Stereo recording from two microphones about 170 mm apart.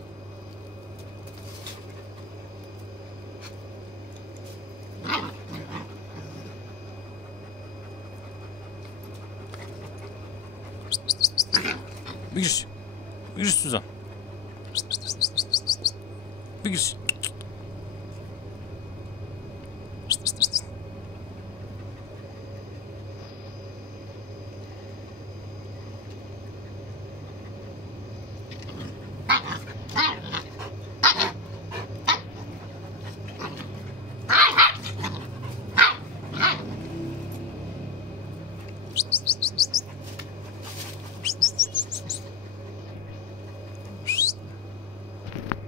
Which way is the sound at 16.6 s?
20° left (ahead or behind).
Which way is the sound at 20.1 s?
20° left (ahead or behind).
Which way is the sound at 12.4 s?
20° left (ahead or behind).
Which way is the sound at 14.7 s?
20° left (ahead or behind).